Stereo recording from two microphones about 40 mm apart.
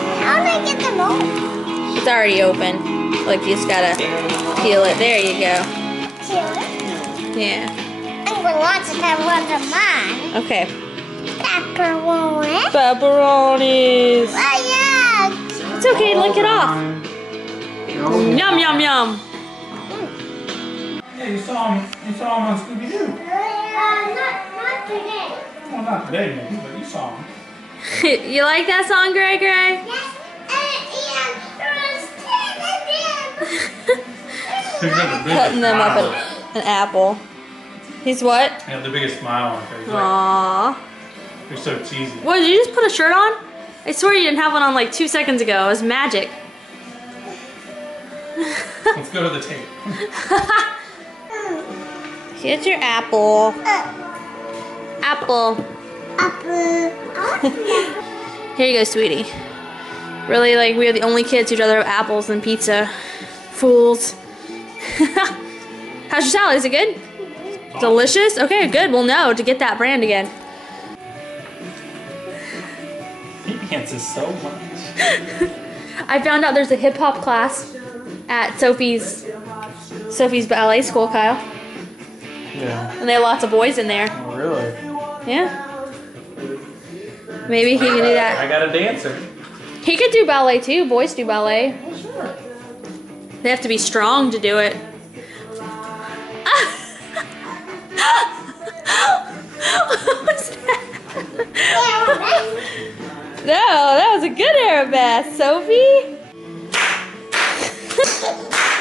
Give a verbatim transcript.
How do I get the mold? It's already open. Like, you just gotta peel it. There you go. Peel it? Yeah. I'm going to watch it have one of mine. Okay. Pepperoni. Pepperonis. Oh, yeah. It's okay. Lick it off. Yum, yum, yum. Yeah, you saw him, you saw him on Scooby-Doo. Uh, not, not today. Well, not today, maybe, but you saw him. You like that song, Gray Gray? Yes. Cutting them up an, an apple. He's what? They have the biggest smile on their face. Aww. They're so cheesy. What, did you just put a shirt on? I swear you didn't have one on like two seconds ago. It was magic. Let's go to the tape. Get your apple. Apple. Apple. Here you go, sweetie. Really, like, we are the only kids who'd rather have apples than pizza. Fools. How's your salad? Is it good? Delicious? Okay, good. We'll know to get that brand again. He dances so much. I found out there's a hip hop class at Sophie's Sophie's ballet school, Kyle. Yeah. And they have lots of boys in there. Oh, really? Yeah. Maybe he can do that. I got a dancer. He could do ballet too. Boys do ballet. Oh, sure. They have to be strong to do it. What was that? No, that was a good Arabesque, Sophie.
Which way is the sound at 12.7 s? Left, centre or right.
Centre.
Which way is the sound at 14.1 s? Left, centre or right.
Centre.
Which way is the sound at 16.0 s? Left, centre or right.
Centre.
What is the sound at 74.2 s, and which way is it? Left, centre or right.
A woman's voice, centre.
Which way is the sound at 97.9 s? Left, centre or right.
Centre.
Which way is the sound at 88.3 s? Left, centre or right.
Centre.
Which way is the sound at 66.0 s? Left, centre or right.
Centre.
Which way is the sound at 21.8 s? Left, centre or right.
Centre.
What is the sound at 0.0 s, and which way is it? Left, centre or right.
Music, centre.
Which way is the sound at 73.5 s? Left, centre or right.
Centre.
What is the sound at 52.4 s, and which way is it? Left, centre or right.
A woman's voice, centre.